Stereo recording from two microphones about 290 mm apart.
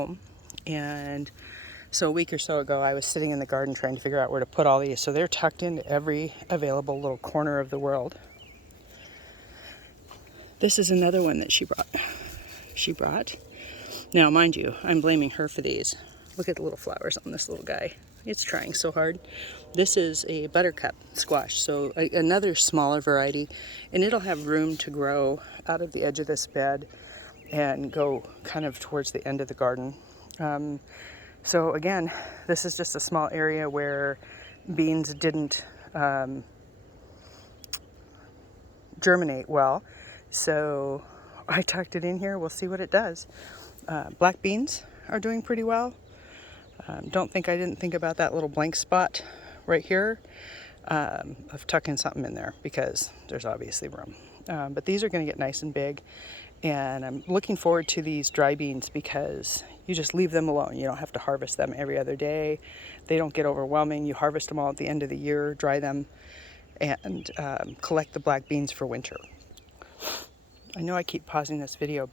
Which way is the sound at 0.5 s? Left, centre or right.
Centre.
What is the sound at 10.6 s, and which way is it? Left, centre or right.
Speech, right.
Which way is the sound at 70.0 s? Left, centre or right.
Centre.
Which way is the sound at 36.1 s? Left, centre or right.
Centre.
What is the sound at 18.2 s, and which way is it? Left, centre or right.
Speech, centre.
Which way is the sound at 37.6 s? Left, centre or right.
Centre.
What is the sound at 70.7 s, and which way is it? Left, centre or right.
Speech, centre.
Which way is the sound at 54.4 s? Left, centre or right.
Centre.